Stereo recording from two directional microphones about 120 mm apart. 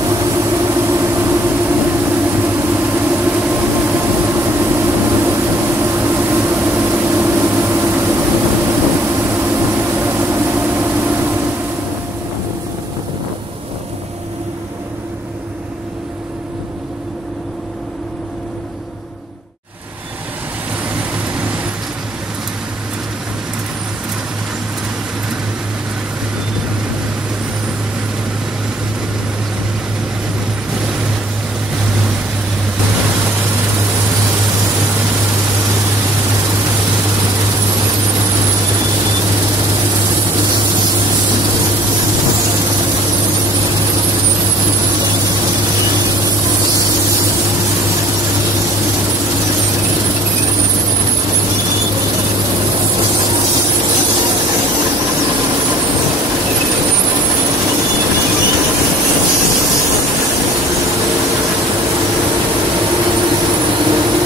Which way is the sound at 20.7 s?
10° right (ahead or behind).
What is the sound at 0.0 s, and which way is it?
Vehicle, 25° right (ahead or behind).